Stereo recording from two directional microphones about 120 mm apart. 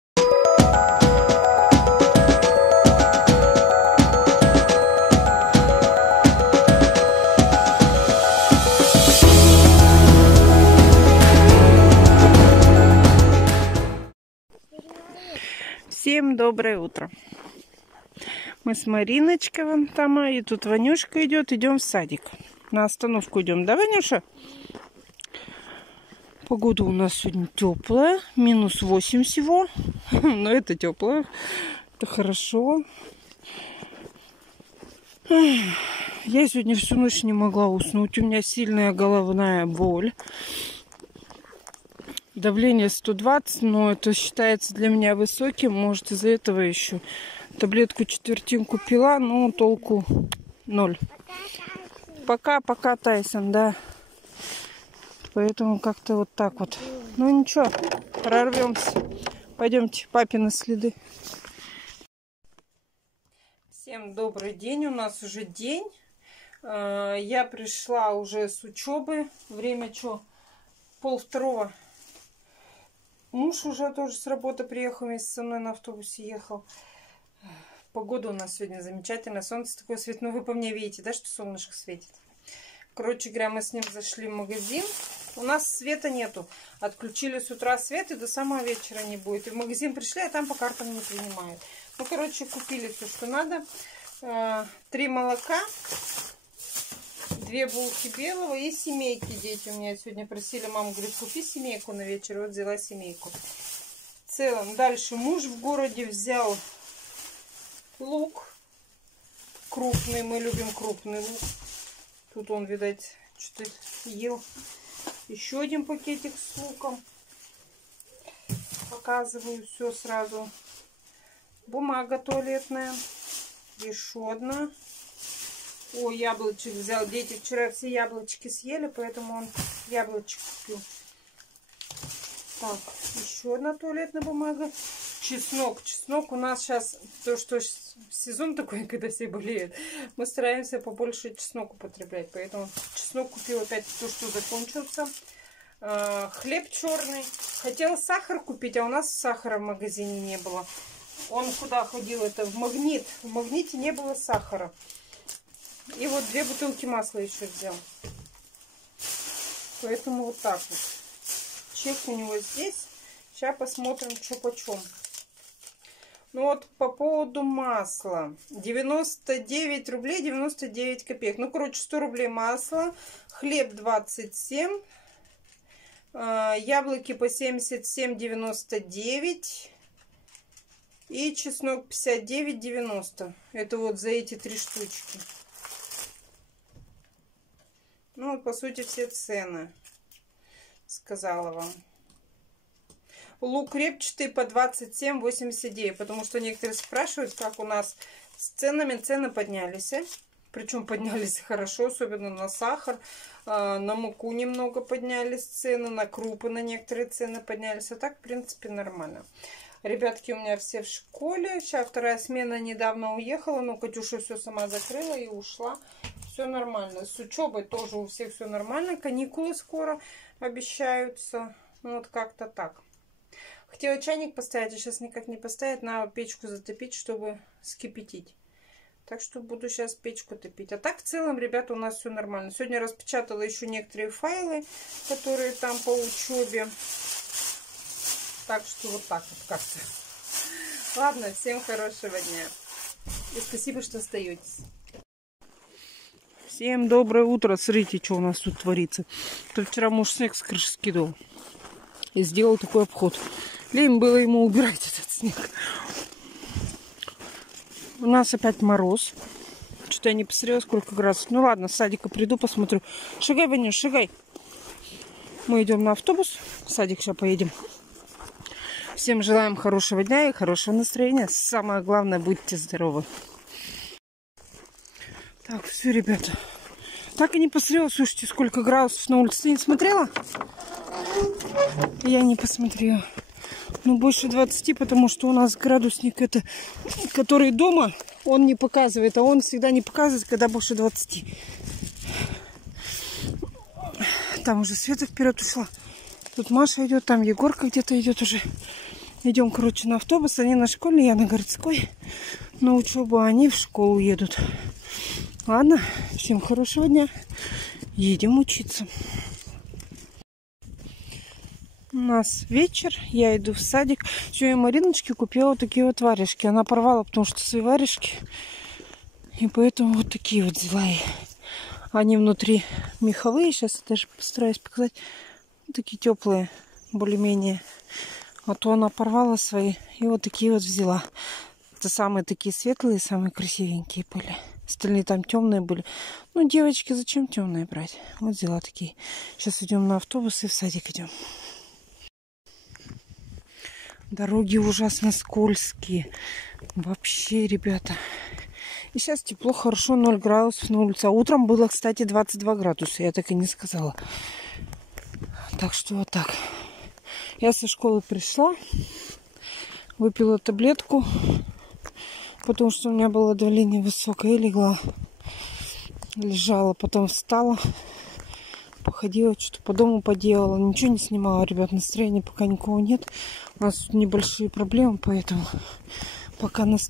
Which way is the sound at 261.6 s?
40° left (ahead or behind).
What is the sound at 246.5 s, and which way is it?
Speech, 25° left (ahead or behind).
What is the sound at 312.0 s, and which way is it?
Speech, 30° left (ahead or behind).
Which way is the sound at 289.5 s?
85° left.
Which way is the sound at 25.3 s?
40° left (ahead or behind).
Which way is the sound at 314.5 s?
30° left (ahead or behind).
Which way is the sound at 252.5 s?
15° left (ahead or behind).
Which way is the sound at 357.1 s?
45° left (ahead or behind).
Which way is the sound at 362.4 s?
60° left (ahead or behind).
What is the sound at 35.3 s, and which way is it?
Speech, 90° left.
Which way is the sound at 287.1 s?
55° left (ahead or behind).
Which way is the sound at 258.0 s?
35° left (ahead or behind).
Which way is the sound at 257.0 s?
35° left (ahead or behind).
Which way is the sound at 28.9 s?
35° left (ahead or behind).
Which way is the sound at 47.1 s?
45° left (ahead or behind).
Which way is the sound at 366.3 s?
70° left (ahead or behind).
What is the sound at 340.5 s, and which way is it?
Speech, 35° left (ahead or behind).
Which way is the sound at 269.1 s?
45° left (ahead or behind).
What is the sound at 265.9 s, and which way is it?
Speech, 60° left (ahead or behind).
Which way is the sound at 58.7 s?
75° right (ahead or behind).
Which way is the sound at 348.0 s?
20° left (ahead or behind).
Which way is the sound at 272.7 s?
25° left (ahead or behind).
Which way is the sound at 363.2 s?
70° left (ahead or behind).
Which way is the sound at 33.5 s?
75° left (ahead or behind).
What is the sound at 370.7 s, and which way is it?
Speech, 60° left (ahead or behind).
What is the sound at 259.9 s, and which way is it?
Speech, 50° left (ahead or behind).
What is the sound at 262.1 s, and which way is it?
Speech, 60° left (ahead or behind).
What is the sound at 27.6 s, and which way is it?
Speech, 40° left (ahead or behind).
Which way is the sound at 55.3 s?
5° left (ahead or behind).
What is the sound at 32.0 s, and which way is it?
Speech, 65° left (ahead or behind).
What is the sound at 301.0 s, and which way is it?
Speech, 65° left (ahead or behind).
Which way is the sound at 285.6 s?
40° left (ahead or behind).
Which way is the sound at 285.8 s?
75° left (ahead or behind).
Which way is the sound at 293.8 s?
40° left (ahead or behind).